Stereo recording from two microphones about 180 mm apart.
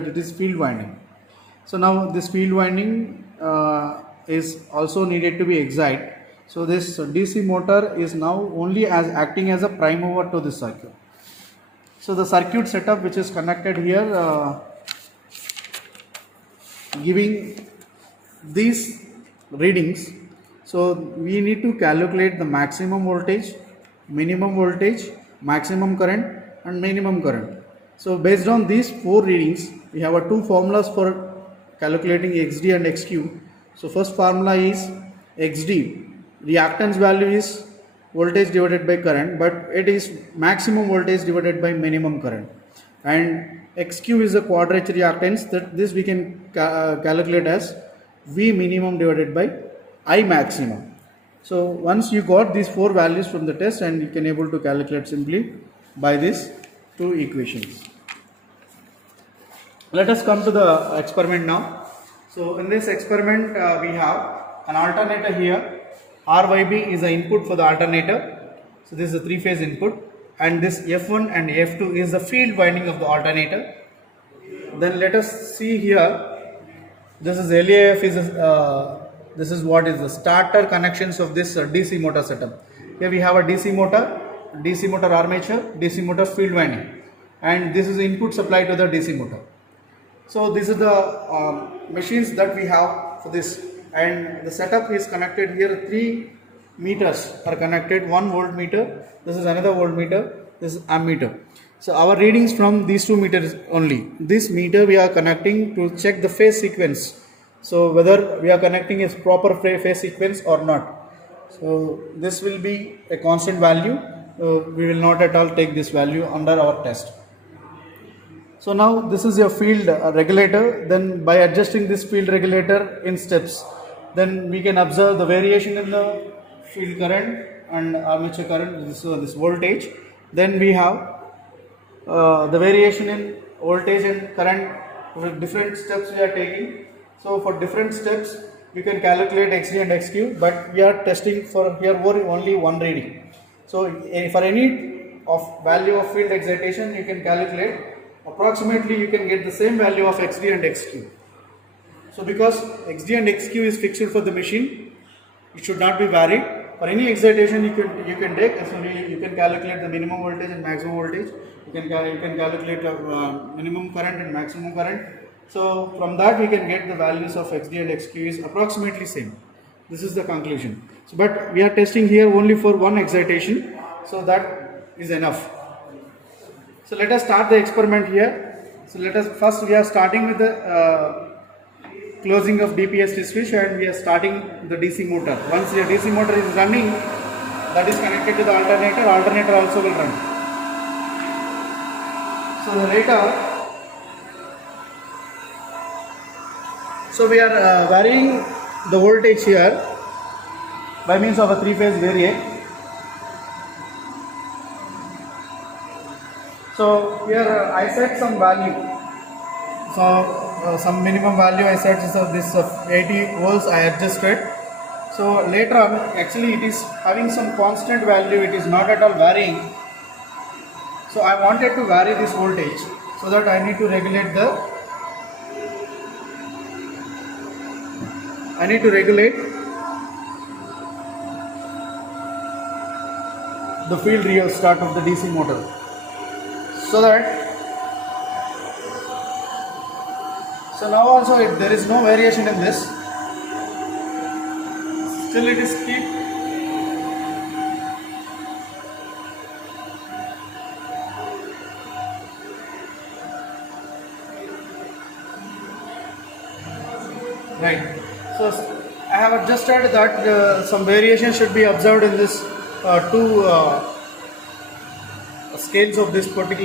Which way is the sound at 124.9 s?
35° right (ahead or behind).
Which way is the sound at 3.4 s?
30° right (ahead or behind).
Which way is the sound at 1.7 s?
25° right (ahead or behind).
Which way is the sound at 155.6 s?
45° right (ahead or behind).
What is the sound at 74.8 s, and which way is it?
Speech, 55° right (ahead or behind).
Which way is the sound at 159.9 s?
45° right (ahead or behind).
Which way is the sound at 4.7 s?
30° right (ahead or behind).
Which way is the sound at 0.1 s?
25° right (ahead or behind).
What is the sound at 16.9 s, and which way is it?
Speech, 20° right (ahead or behind).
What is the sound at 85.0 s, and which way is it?
A man's voice, 50° right (ahead or behind).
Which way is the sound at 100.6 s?
70° right (ahead or behind).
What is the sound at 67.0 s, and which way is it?
A man's voice, 50° right (ahead or behind).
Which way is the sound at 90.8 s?
70° right (ahead or behind).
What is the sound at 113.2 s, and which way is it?
A man's voice, 40° right (ahead or behind).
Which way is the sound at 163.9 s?
40° right (ahead or behind).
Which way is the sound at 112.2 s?
20° right (ahead or behind).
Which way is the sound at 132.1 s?
35° right (ahead or behind).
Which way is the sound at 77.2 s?
55° right (ahead or behind).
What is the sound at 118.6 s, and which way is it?
A man's voice, 35° right (ahead or behind).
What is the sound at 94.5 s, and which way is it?
A man's voice, 60° right (ahead or behind).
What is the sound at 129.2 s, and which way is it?
A man's voice, 45° right (ahead or behind).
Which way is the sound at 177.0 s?
50° right (ahead or behind).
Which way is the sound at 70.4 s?
50° right (ahead or behind).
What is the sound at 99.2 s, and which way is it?
A man's voice, 65° right (ahead or behind).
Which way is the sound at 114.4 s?
55° right (ahead or behind).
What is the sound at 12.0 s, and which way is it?
Speech, 25° right (ahead or behind).